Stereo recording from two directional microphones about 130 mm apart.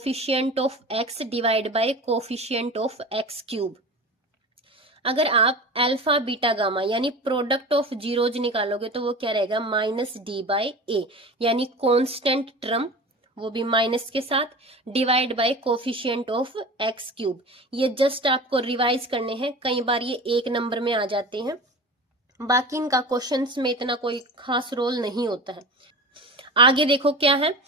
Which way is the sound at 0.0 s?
50° right (ahead or behind).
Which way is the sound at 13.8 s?
45° right (ahead or behind).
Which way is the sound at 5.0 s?
45° right (ahead or behind).